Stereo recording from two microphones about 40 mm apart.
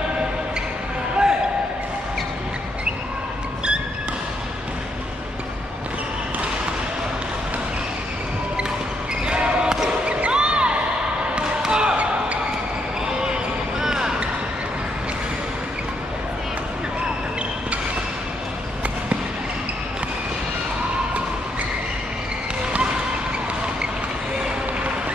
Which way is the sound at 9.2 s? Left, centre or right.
Right.